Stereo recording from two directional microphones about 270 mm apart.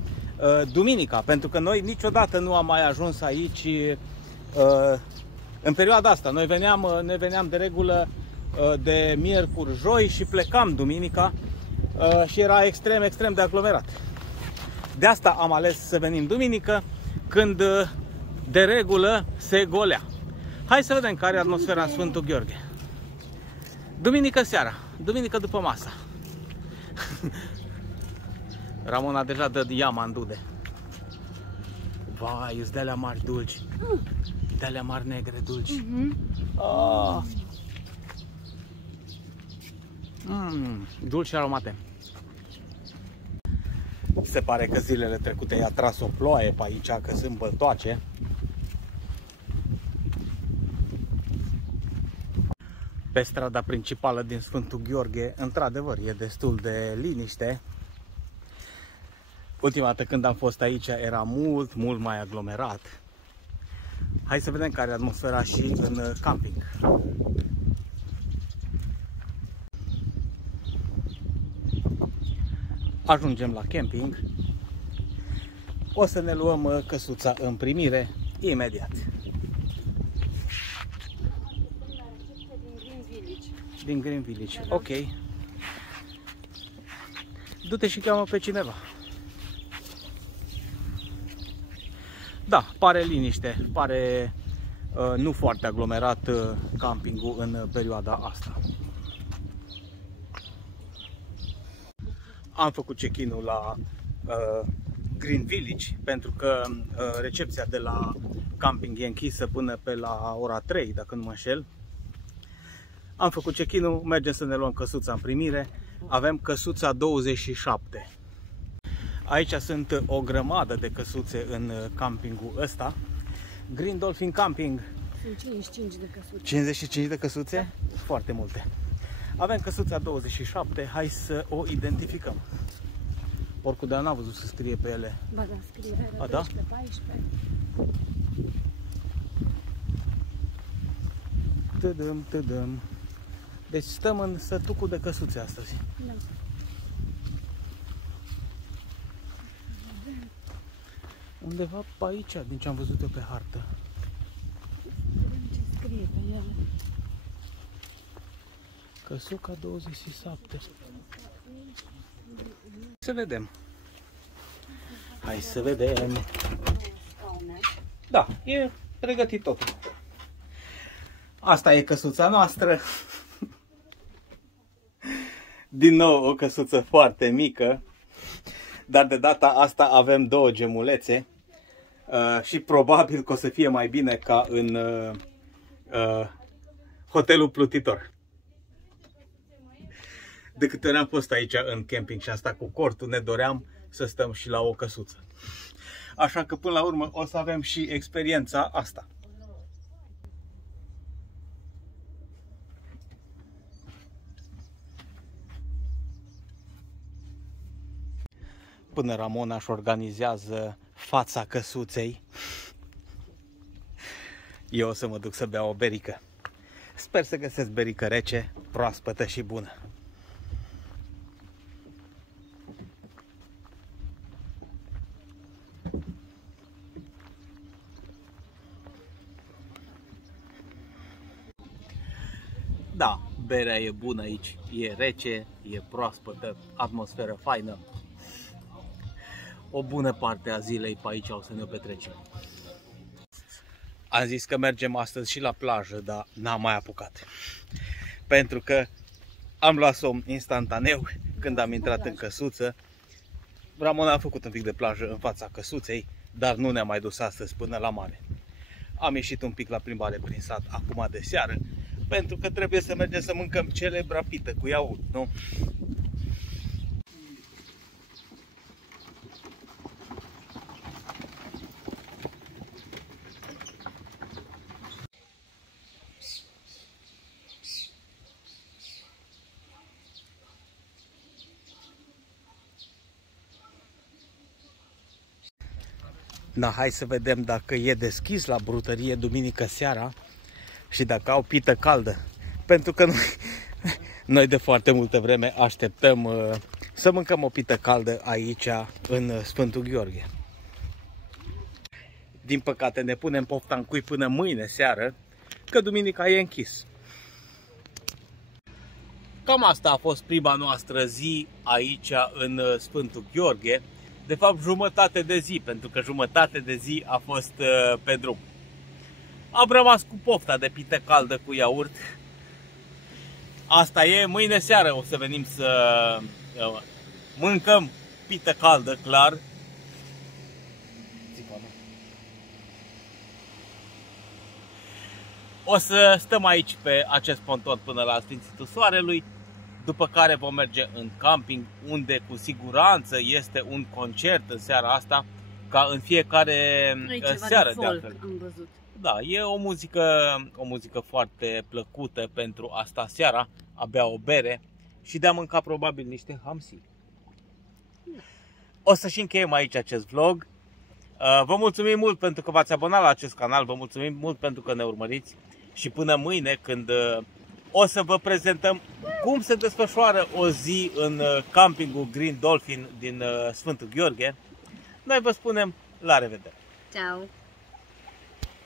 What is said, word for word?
duminica, pentru că noi niciodată nu am mai ajuns aici în perioada asta. Noi veneam, noi veneam de regulă de miercuri, joi și plecam duminica și era extrem, extrem de aglomerat. De asta am ales să venim duminică, când de regulă se golea. Hai să vedem care e atmosfera în Sfântul Gheorghe. Duminică seara, duminică după masa. Ramona deja dă iama în dude. Vai, îți de-alea mari dulci. De-alea mari negre dulci. Mm-hmm. Oh. Mm, dulci aromate. Se pare că zilele trecute i-a tras o ploaie pe aici, că sunt băltoace. Pe strada principală din Sfântul Gheorghe, într-adevăr, e destul de liniște. Ultima dată când am fost aici era mult, mult mai aglomerat. Hai să vedem care e atmosfera și în camping. Ajungem la camping. O să ne luăm căsuța în primire imediat. Din Green Village. Ok. Du-te și cheamă pe cineva. Da, pare liniște, pare uh, nu foarte aglomerat uh, campingul în perioada asta. Am făcut check-in-ul la uh, Green Village pentru că uh, recepția de la camping e închisă până pe la ora trei, dacă nu mă înșel. Am făcut check-in-ul, mergem să ne luăm căsuța în primire. Avem căsuța douăzeci și șapte. Aici sunt o grămadă de căsuțe în campingul ăsta. Green Dolphin Camping. Sunt cincizeci și cinci de căsuțe. cincizeci și cinci de căsuțe? Da. Foarte multe. Avem căsuța douăzeci și șapte, hai să o identificăm. Porcul de-aia n-a văzut să scrie pe ele. Ba da, scrie A, da? paisprezece. Tădăm, tădăm. Deci stăm în sătucul de căsuțe astăzi. Da. Undeva pe aici, din ce am văzut eu pe hartă. Vedem ce scrie pe ele. Căsuca douăzeci și șapte. Să vedem. Hai să vedem. Da, e pregătit totul. Asta e căsuța noastră. Din nou o căsuță foarte mică. Dar de data asta avem două gemulețe. Uh, și probabil că o să fie mai bine ca în uh, uh, hotelul plutitor. De câte ori am fost aici în camping și am stat cu cortul, ne doream să stăm și la o căsuță. Așa că până la urmă o să avem și experiența asta. Până Ramona își organizează fața căsuței, eu o să mă duc să beau o berică. Sper să găsesc berică rece, proaspătă și bună. Da, berea e bună aici, e rece, e proaspătă, atmosferă faină. O bună parte a zilei pe aici o să ne o petrecem. Am zis că mergem astăzi și la plajă, dar n-am mai apucat. Pentru că am luat somn instantaneu când am intrat în căsuță. Ramona a făcut un pic de plajă în fața căsuței, dar nu ne-am mai dus astăzi până la mare. Am ieșit un pic la plimbare prin sat acum de seară, pentru că trebuie să mergem să mâncăm celebra pită cu iaurt, nu? Da, hai să vedem dacă e deschis la brutărie duminică seara și dacă au pită caldă. Pentru că noi, noi de foarte multă vreme așteptăm uh, să mâncăm o pită caldă aici în Sfântul Gheorghe. Din păcate ne punem pofta în cui până mâine seară, că duminica e închis. Cam asta a fost prima noastră zi aici în Sfântul Gheorghe. De fapt, jumătate de zi, pentru că jumătate de zi a fost uh, pe drum. Am rămas cu pofta de pită caldă cu iaurt. Asta e, mâine seară o să venim să uh, mâncăm pită caldă, clar. O să stăm aici pe acest ponton până la Sfințitul Soarelui. După care vom merge în camping, unde cu siguranță este un concert în seara asta, ca în fiecare seară de altfel. Am văzut. Da, e o muzică, o muzică foarte plăcută pentru asta seara, a bea o bere și de a mânca probabil niște hamsi. O să și încheiem aici acest vlog. Vă mulțumim mult pentru că v-ați abonat la acest canal, vă mulțumim mult pentru că ne urmăriți și până mâine când o să vă prezentăm cum se desfășoară o zi în campingul Green Dolphin din Sfântul Gheorghe. Noi vă spunem la revedere! Ciao!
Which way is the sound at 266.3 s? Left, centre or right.
Centre.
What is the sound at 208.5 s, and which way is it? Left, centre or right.
A man's voice, centre.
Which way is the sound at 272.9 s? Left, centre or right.
Right.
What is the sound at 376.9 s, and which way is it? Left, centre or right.
Speech, centre.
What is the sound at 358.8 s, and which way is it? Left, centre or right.
A man's voice, centre.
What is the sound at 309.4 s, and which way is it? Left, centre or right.
Speech, centre.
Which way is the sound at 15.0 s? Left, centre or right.
Centre.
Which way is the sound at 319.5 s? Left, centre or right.
Centre.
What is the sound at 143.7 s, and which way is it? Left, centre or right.
Speech, centre.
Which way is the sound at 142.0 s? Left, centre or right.
Centre.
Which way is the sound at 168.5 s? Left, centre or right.
Centre.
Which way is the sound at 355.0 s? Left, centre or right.
Centre.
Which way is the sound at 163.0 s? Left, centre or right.
Centre.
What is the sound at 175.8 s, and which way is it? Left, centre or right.
A man's voice, centre.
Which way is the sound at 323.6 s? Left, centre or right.
Centre.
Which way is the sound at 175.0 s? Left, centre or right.
Centre.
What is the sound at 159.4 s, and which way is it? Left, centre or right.
Speech, centre.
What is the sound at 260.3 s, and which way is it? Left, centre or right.
Speech, centre.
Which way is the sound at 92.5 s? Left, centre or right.
Centre.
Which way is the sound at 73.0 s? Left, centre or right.
Centre.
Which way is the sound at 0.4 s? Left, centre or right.
Centre.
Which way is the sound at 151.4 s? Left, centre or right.
Left.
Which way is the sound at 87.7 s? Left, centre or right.
Centre.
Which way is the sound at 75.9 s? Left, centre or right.
Centre.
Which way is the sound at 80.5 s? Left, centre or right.
Centre.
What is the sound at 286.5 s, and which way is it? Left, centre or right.
Speech, centre.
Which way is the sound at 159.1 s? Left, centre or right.
Left.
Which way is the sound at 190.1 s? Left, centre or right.
Centre.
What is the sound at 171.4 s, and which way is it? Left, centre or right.
Speech, centre.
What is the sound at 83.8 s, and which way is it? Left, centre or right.
Speech, centre.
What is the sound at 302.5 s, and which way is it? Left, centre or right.
Speech, centre.